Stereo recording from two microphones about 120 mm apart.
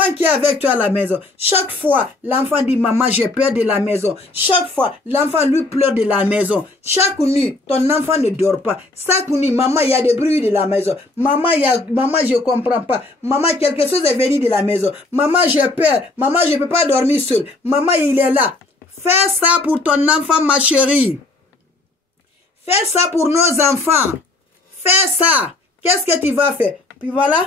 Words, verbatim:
qui est avec toi à la maison, chaque fois l'enfant dit maman j'ai peur de la maison, chaque fois l'enfant lui pleure de la maison, chaque nuit ton enfant ne dort pas, chaque nuit maman il y a des bruits de la maison, maman il y a, maman je comprends pas, maman quelque chose est venu de la maison, maman j'ai peur, maman je peux pas dormir seul, maman il est là. Fais ça pour ton enfant ma chérie, fais ça pour nos enfants, fais ça. Qu'est-ce que tu vas faire? Puis voilà,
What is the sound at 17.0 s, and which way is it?
Speech, 20° right (ahead or behind).